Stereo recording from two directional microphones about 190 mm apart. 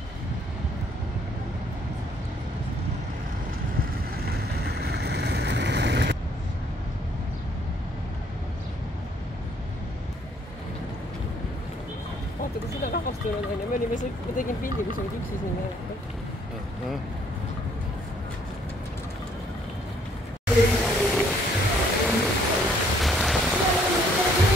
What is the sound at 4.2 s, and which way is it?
Vehicle, 55° right (ahead or behind).